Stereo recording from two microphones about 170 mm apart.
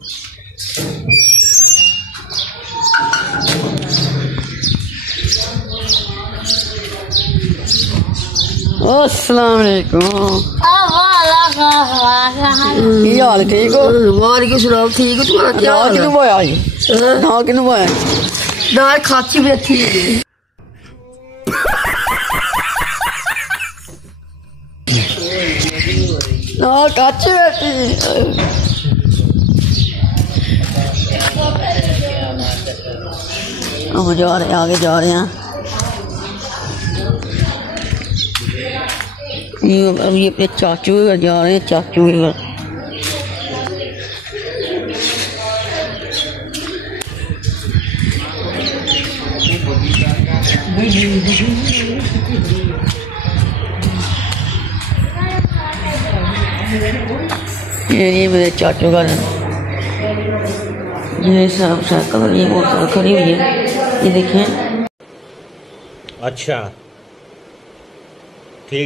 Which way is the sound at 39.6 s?
65° left (ahead or behind).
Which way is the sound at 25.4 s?
60° left (ahead or behind).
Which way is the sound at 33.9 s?
15° left (ahead or behind).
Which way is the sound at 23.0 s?
Centre (ahead or behind).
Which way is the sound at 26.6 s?
40° left (ahead or behind).